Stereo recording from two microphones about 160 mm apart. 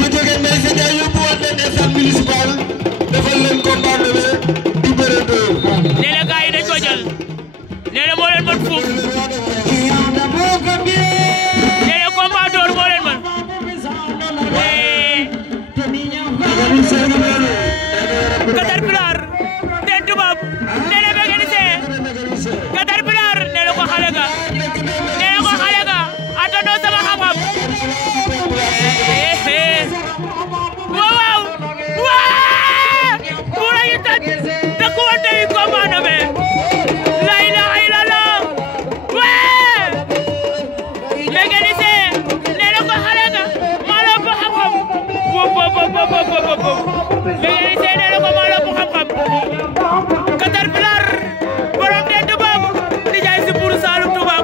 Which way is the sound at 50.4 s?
25° right (ahead or behind).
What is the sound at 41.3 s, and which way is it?
Music, 5° right (ahead or behind).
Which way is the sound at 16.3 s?
40° right (ahead or behind).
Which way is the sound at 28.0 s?
55° right (ahead or behind).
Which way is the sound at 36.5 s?
90° right.